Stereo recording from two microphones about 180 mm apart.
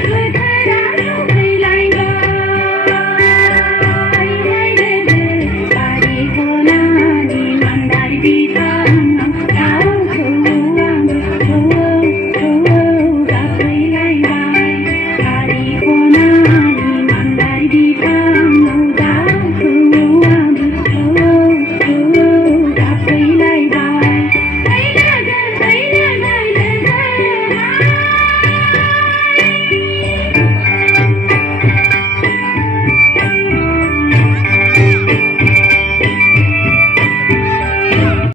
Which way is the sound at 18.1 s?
45° left (ahead or behind).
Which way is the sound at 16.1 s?
40° left (ahead or behind).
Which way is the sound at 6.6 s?
45° left (ahead or behind).